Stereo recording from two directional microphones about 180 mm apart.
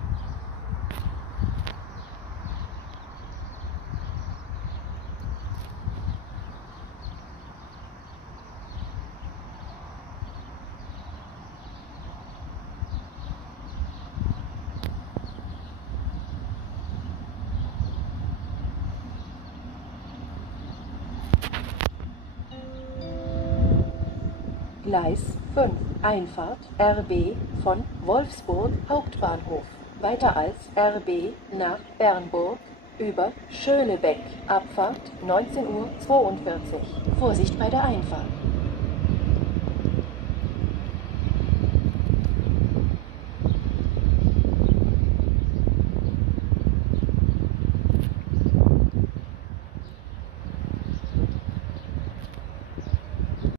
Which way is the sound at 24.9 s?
30° left (ahead or behind).